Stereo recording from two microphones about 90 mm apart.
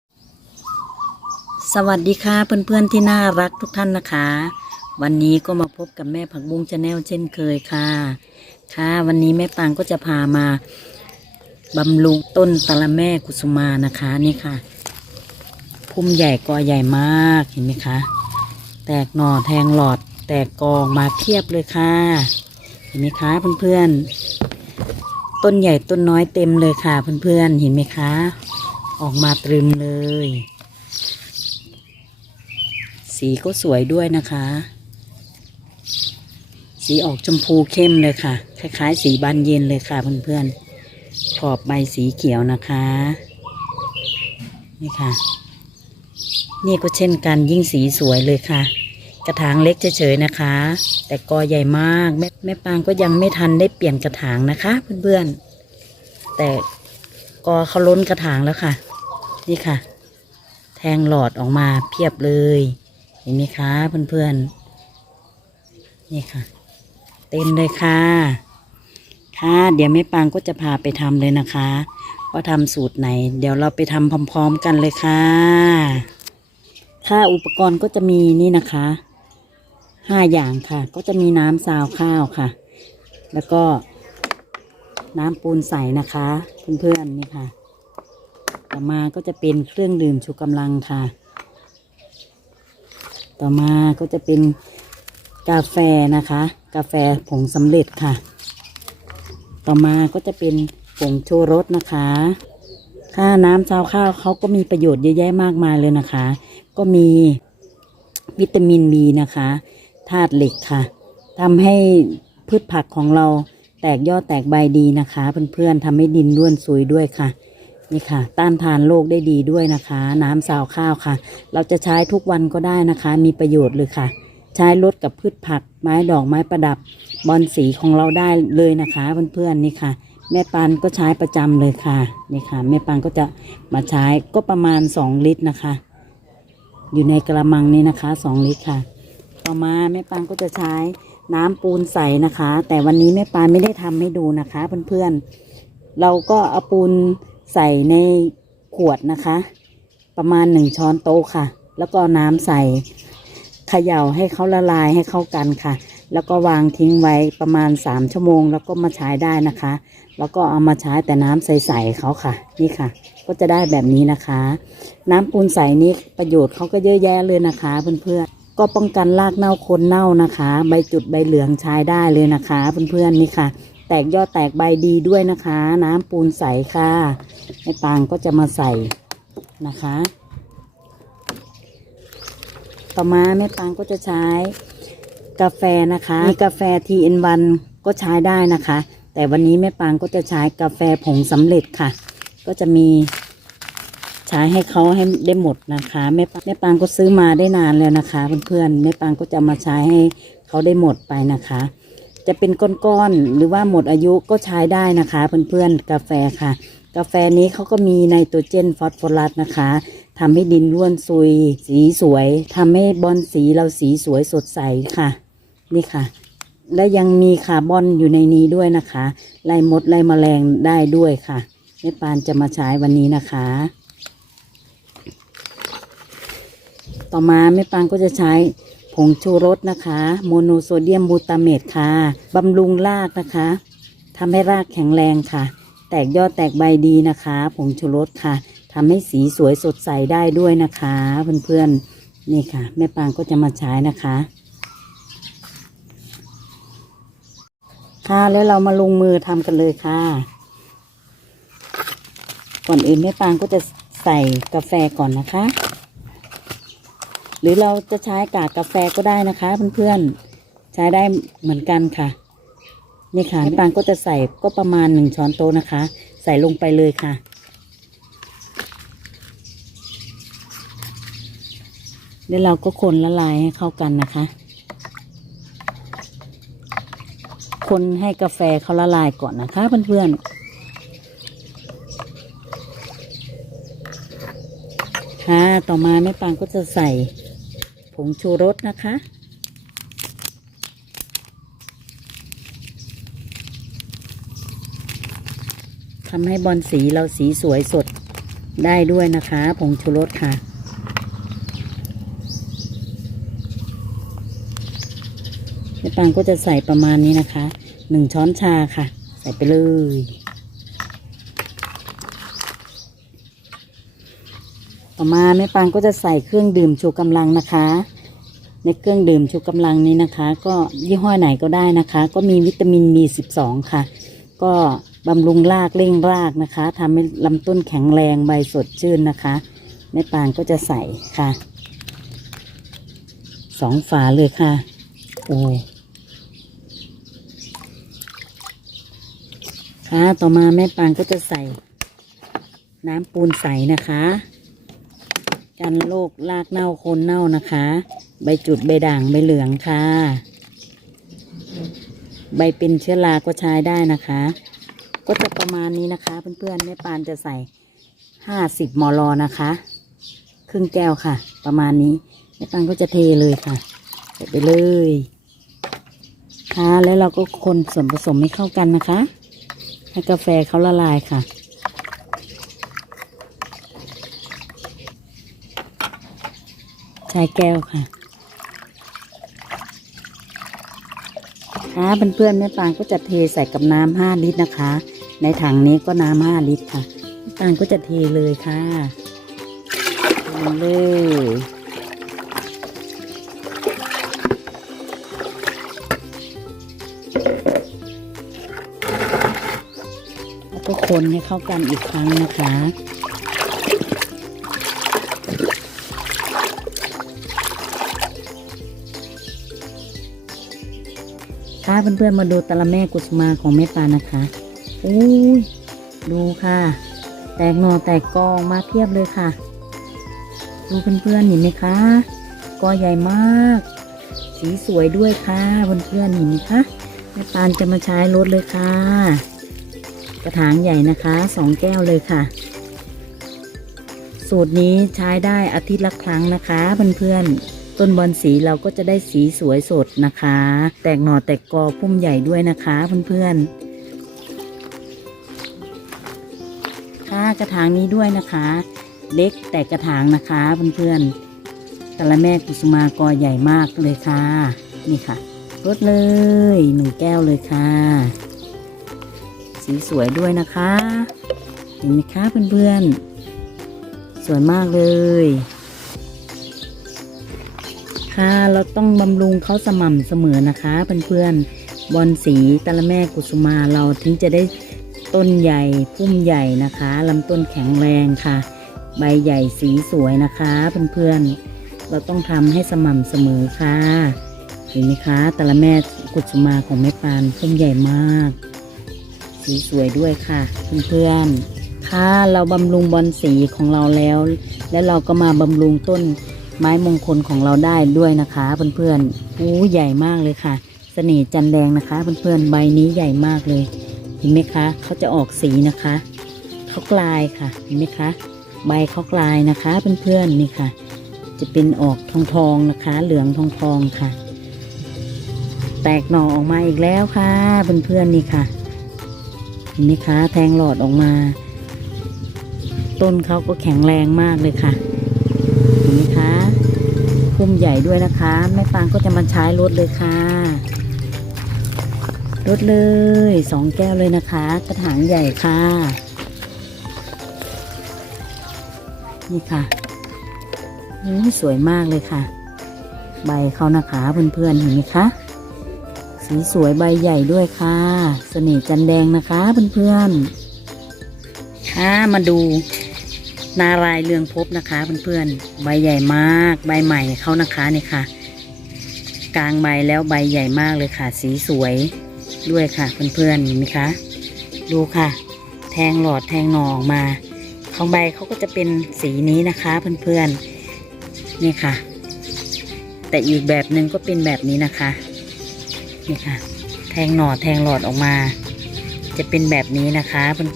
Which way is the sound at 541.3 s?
20° right (ahead or behind).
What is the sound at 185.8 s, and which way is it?
Speech, 45° right (ahead or behind).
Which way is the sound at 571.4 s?
Centre (ahead or behind).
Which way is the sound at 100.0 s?
90° right.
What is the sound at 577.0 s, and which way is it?
Speech, centre (ahead or behind).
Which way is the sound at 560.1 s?
5° right (ahead or behind).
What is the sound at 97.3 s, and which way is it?
Speech, 30° right (ahead or behind).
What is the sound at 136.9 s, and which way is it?
Speech, 50° right (ahead or behind).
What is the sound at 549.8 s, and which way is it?
Speech, 35° right (ahead or behind).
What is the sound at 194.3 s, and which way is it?
Speech, 75° right (ahead or behind).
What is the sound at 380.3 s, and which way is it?
Drip, 10° left (ahead or behind).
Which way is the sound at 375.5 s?
50° right (ahead or behind).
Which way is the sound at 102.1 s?
65° right (ahead or behind).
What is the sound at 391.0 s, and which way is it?
Music, centre (ahead or behind).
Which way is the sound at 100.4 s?
70° right (ahead or behind).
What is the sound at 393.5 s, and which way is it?
Toilet flush, 15° left (ahead or behind).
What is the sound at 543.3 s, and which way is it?
Speech, 30° right (ahead or behind).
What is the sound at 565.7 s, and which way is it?
Speech, 15° right (ahead or behind).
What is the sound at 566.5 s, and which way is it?
Music, 5° right (ahead or behind).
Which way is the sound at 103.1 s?
40° right (ahead or behind).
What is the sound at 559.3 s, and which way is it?
Speech, centre (ahead or behind).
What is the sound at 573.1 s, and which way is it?
Speech, centre (ahead or behind).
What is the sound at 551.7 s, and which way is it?
Speech, centre (ahead or behind).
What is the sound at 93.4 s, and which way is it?
Speech, 70° right (ahead or behind).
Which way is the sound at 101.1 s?
30° right (ahead or behind).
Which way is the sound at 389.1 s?
Centre (ahead or behind).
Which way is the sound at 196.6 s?
50° right (ahead or behind).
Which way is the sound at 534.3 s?
30° right (ahead or behind).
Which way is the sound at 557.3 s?
Centre (ahead or behind).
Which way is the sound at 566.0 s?
Centre (ahead or behind).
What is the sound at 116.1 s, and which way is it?
Speech, 50° right (ahead or behind).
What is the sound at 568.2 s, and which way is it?
Speech, 5° right (ahead or behind).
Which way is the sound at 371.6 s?
Centre (ahead or behind).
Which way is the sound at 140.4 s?
35° right (ahead or behind).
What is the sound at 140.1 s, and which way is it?
Speech, 50° right (ahead or behind).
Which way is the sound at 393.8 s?
Centre (ahead or behind).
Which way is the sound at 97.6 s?
50° right (ahead or behind).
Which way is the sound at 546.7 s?
45° right (ahead or behind).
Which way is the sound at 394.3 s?
Centre (ahead or behind).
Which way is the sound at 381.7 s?
20° right (ahead or behind).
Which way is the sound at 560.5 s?
Centre (ahead or behind).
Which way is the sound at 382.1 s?
40° right (ahead or behind).